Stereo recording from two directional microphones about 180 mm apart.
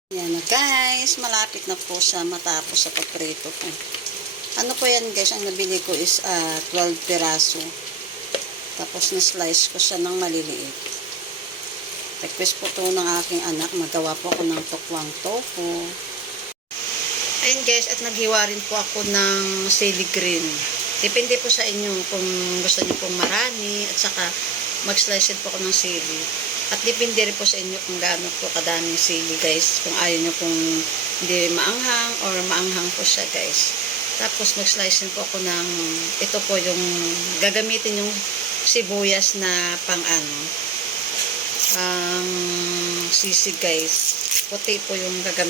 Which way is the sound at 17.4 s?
5° left (ahead or behind).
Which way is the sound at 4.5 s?
15° right (ahead or behind).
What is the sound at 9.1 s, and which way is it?
Speech, 15° right (ahead or behind).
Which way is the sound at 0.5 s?
20° right (ahead or behind).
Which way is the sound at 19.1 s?
10° left (ahead or behind).